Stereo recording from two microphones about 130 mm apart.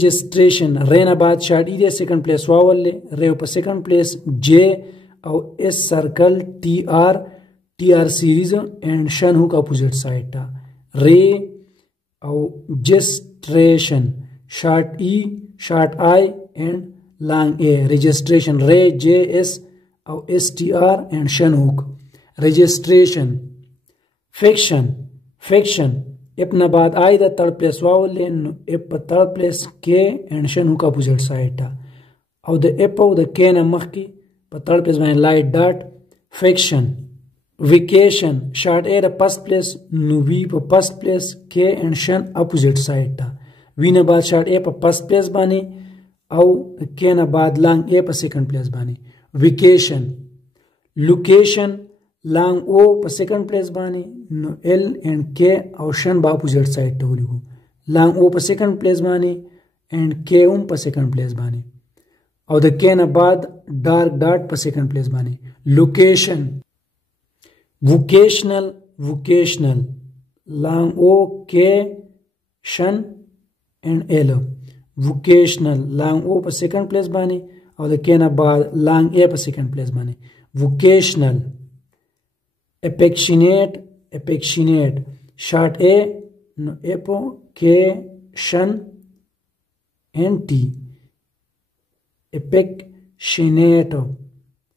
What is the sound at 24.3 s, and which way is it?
A man's voice, 40° left (ahead or behind).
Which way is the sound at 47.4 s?
35° left (ahead or behind).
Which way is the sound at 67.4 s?
45° left (ahead or behind).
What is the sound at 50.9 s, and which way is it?
Speech, 40° left (ahead or behind).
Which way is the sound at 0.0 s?
40° left (ahead or behind).